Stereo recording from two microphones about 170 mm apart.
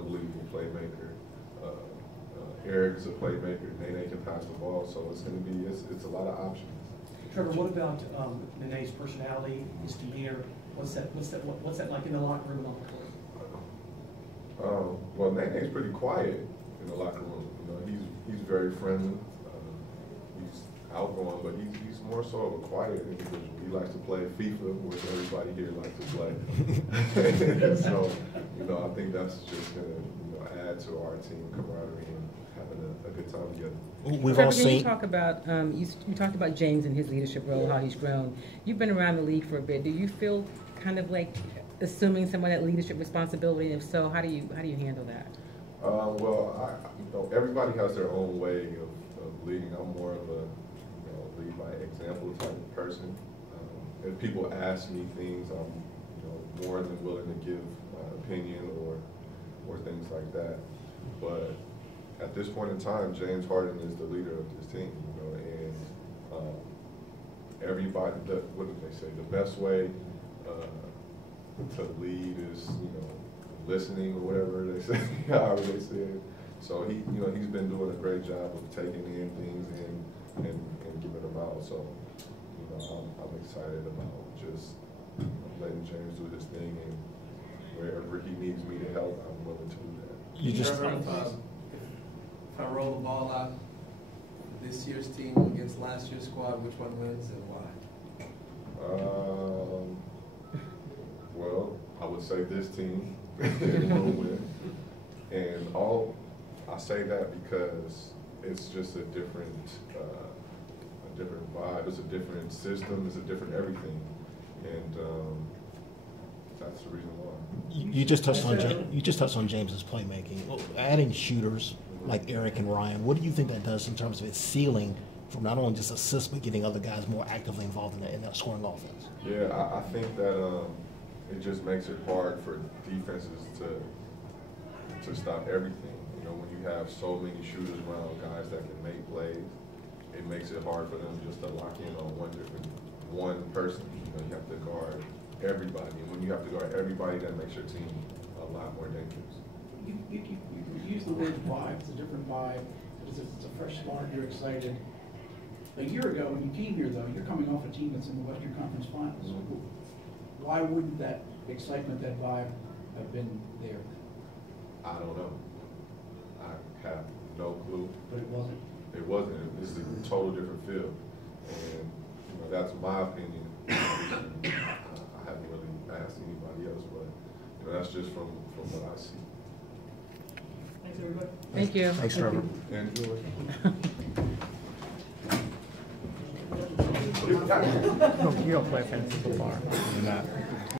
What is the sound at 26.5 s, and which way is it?
Speech, 45° left (ahead or behind).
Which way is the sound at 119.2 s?
45° left (ahead or behind).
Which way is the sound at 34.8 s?
80° right.